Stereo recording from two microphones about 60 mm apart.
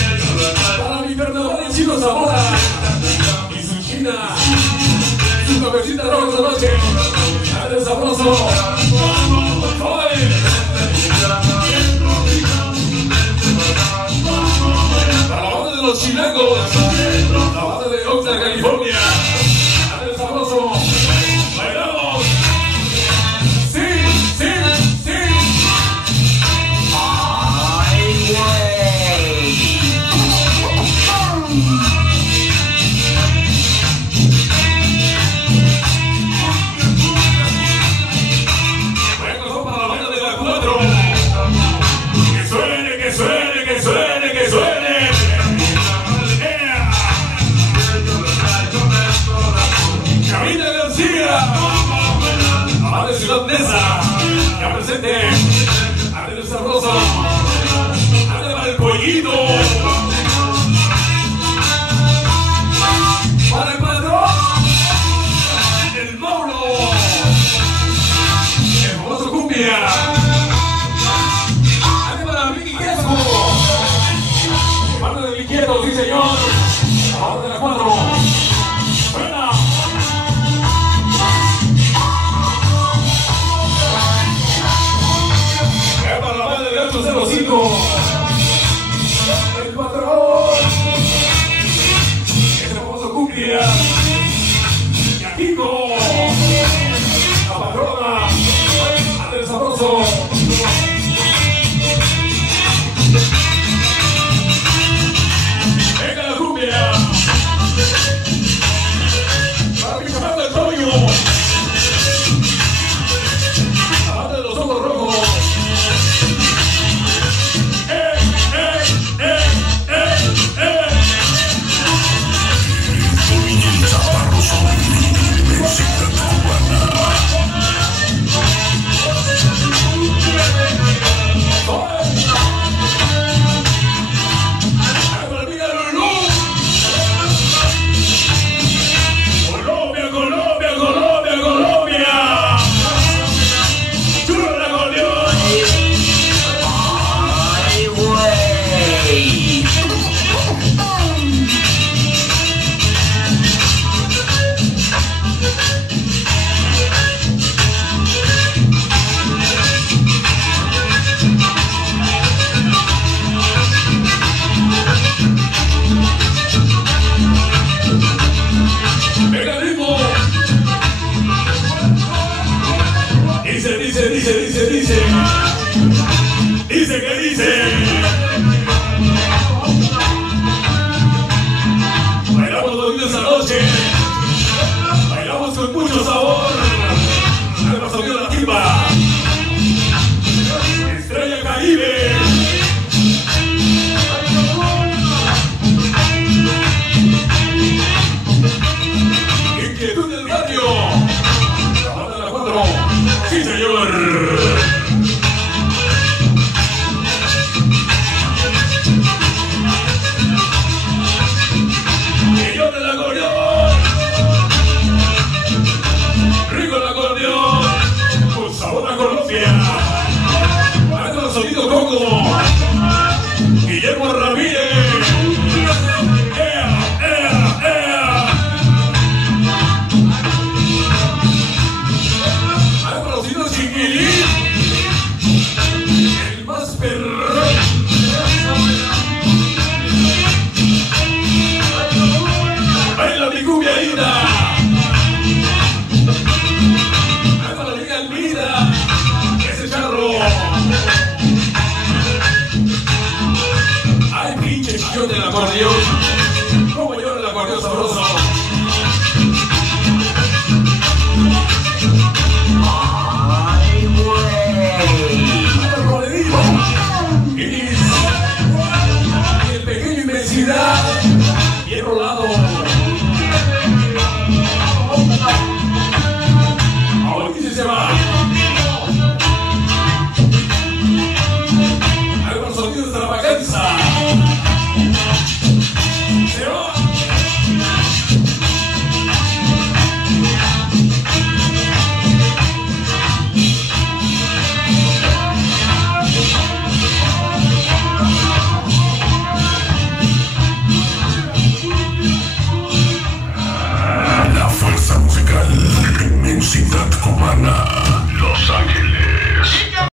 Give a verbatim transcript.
Para mi carnaval Chino Zamora y su china, su cabecita roja esta noche, dale sabroso. Para la banda de los chilangos, la banda de Oakland, California, dale sabroso. Bailamos. Sí, sí, sí. Ay, güey. Bueno, son para la banda de la cuatro. Que suene, que suene, que suene, que suene. Camila García, a de Ciudad Neza, ya presente, a de Sabroso, a de Valpollito, para el patrón, el Mauro, el famoso Cumbia, a de para Vicky Queso, parte de Liquieto, sí señor, a de la cuatro. cero cinco el patrón, el famoso Cumbia, Yaquico, la patrona, Andrés Sabroso. Venga la cumbia, para mi camarada el Toño, la banda de los ojos rojos. Dice, dice, dice, dice. Dice que dice. Bailamos dormidos esa noche. Bailamos con mucho sabor. Se nos subió la timba. Estrella Caribe. Inquietud del barrio. La banda de la cuatro. Sí, señor. Y yo del acordeón. Rico el acordeón. Con sabor a Colombia. Hace los sonidos Congo. Guillermo Ramírez. El más perro. Baila mi cumbia linda. Baila la liga Almida. Ese charro. Ay, pinche chillón del acordeón. Como llora el acordeón sabroso. Bien rolado. Ahora dice se va. Algunos sonidos de la vacanza. Se va. Inmensidad cubana, Los Ángeles.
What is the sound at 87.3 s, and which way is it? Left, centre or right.
Music, right.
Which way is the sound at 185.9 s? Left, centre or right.
Centre.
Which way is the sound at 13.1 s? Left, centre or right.
Centre.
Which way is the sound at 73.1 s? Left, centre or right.
Left.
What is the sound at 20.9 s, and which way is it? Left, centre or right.
Music, right.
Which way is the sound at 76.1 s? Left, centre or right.
Left.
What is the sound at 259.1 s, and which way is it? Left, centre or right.
Music, right.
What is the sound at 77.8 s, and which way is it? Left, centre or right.
Music, left.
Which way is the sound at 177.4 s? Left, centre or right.
Centre.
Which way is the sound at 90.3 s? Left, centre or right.
Right.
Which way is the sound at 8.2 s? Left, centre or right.
Right.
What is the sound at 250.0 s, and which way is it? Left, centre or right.
Music, centre.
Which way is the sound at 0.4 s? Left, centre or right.
Right.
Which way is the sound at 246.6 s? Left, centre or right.
Centre.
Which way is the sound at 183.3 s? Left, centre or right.
Centre.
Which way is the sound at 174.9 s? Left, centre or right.
Centre.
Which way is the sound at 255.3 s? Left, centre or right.
Centre.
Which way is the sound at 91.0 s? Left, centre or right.
Right.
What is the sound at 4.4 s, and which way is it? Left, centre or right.
Music, right.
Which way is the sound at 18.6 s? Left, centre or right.
Centre.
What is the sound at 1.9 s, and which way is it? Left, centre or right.
Music, right.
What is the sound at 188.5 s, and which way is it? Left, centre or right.
Music, centre.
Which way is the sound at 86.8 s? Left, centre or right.
Right.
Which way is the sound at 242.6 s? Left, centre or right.
Centre.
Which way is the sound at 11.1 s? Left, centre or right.
Right.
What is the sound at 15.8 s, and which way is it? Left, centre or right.
Music, centre.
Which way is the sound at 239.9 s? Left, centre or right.
Centre.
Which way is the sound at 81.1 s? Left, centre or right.
Left.